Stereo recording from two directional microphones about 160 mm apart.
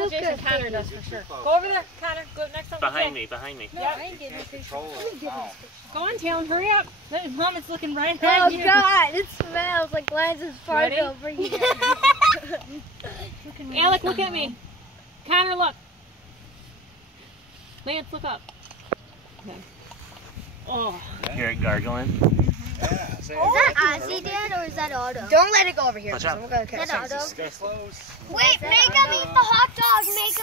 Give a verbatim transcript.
Jason Connor does for sure. Go over there, Connor. Go next time. Behind me, behind me. No, yep. I ain't getting a picture. Oh. Go on, Talon, hurry up. Mom is looking right at oh, you. Oh God, it smells like Lance's fart over here. Alec, look at me. Connor, look. Lance, look up. Okay. Oh. You hear it gargling? Yeah, is that Ozzy, Dad, or is that Otto? Don't let it go over here. Watch out. Is that Otto? Wait, make him eat the hot dog. Make him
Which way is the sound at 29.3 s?
25° right (ahead or behind).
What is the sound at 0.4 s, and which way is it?
Speech, 50° right (ahead or behind).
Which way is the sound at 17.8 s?
35° right (ahead or behind).